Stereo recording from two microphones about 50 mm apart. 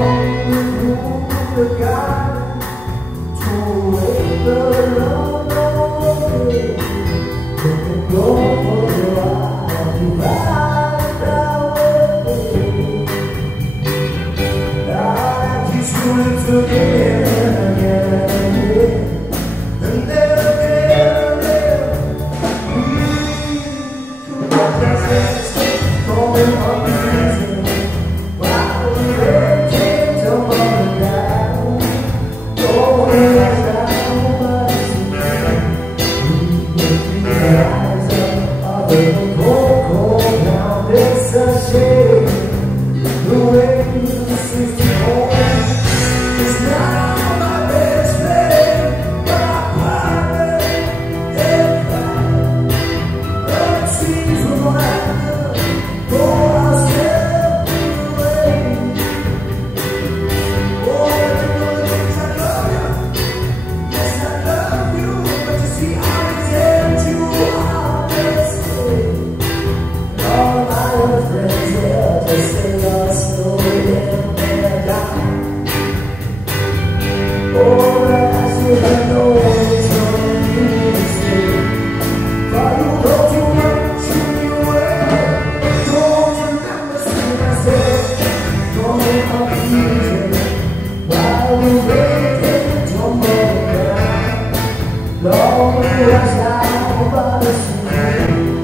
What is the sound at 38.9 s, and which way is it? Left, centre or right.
Music, left.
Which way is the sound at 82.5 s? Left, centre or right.
Centre.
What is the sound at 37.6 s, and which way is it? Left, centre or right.
Music, centre.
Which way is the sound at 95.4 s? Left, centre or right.
Centre.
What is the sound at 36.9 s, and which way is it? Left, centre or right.
Music, left.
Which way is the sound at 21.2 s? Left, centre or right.
Centre.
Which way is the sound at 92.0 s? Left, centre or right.
Centre.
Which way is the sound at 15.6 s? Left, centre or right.
Left.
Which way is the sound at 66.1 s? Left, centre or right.
Left.